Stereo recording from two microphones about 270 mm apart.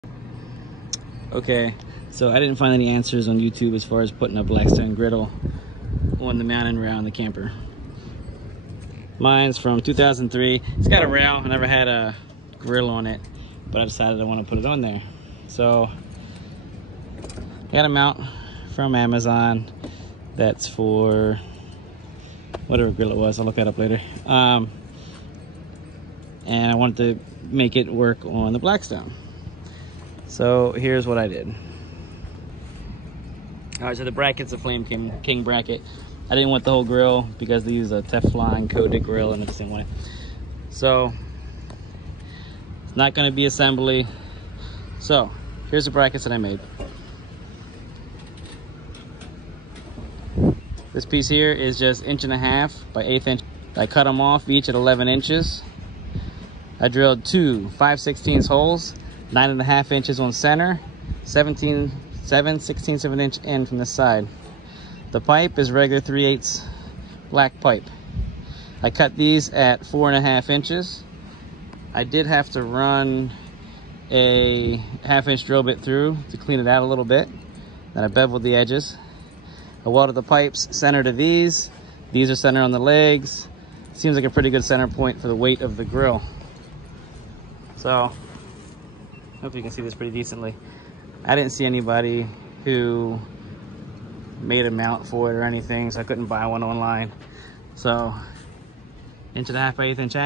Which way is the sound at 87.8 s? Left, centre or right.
Centre.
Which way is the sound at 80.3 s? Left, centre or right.
Centre.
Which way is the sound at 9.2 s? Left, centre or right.
Right.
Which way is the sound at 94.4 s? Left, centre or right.
Centre.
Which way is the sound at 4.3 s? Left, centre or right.
Right.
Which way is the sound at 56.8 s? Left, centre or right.
Centre.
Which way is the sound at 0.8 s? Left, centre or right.
Centre.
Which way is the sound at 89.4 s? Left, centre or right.
Centre.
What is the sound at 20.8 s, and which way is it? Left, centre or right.
Speech, left.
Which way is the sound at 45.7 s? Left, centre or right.
Centre.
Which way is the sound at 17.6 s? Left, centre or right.
Centre.